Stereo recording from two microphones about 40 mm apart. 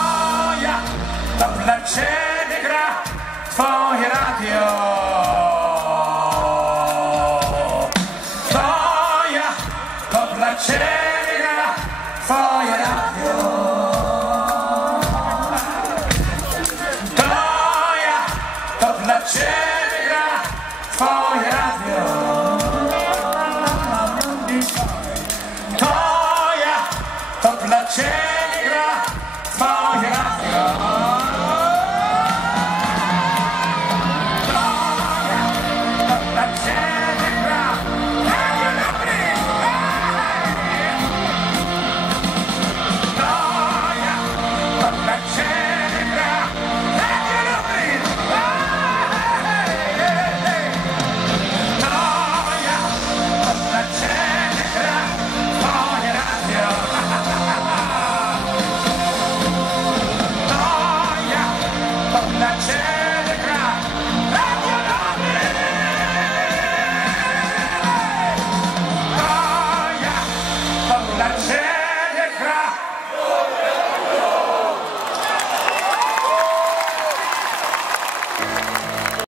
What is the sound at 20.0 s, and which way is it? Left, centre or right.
Music, centre.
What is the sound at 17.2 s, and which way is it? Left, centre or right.
Music, centre.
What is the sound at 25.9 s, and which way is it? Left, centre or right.
Music, right.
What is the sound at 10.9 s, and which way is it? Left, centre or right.
Music, centre.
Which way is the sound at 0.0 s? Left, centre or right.
Centre.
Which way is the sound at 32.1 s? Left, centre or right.
Centre.